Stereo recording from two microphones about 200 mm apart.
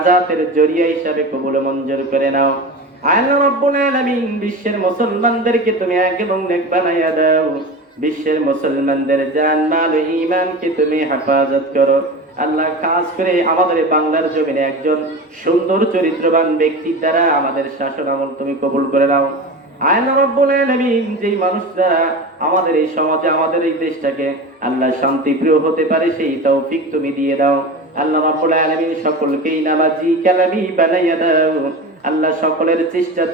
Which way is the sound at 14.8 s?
45° right (ahead or behind).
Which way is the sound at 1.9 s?
45° right (ahead or behind).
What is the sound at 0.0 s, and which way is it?
Speech, 40° right (ahead or behind).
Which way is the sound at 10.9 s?
45° right (ahead or behind).